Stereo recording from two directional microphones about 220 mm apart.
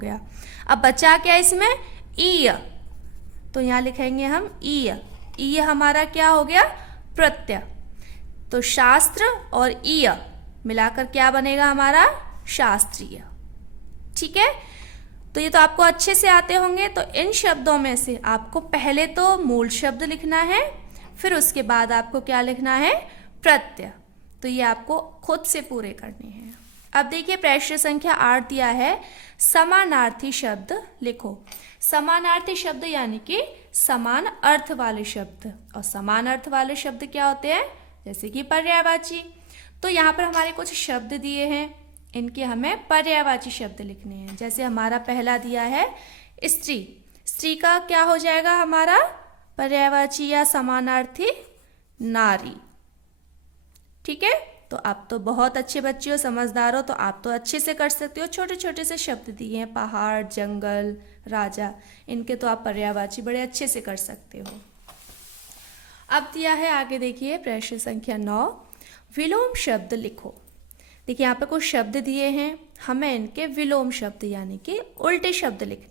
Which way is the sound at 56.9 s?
50° right (ahead or behind).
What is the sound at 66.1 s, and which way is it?
A woman's voice, 45° right (ahead or behind).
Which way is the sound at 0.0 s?
50° right (ahead or behind).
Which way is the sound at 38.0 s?
40° right (ahead or behind).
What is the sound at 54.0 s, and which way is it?
A woman's voice, 45° right (ahead or behind).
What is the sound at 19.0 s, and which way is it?
A woman's voice, 45° right (ahead or behind).